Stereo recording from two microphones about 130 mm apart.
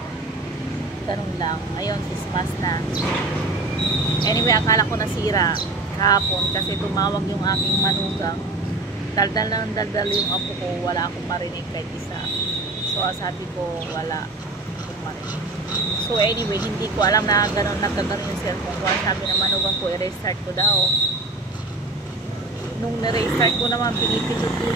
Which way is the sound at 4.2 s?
30° left (ahead or behind).